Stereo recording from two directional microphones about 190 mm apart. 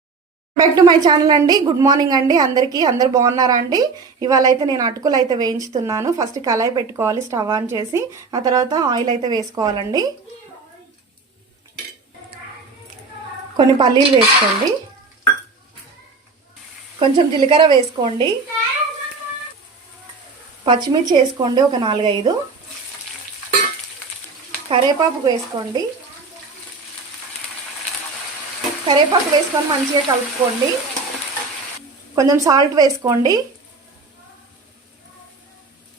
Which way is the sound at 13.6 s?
25° right (ahead or behind).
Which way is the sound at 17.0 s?
25° right (ahead or behind).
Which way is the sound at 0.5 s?
20° right (ahead or behind).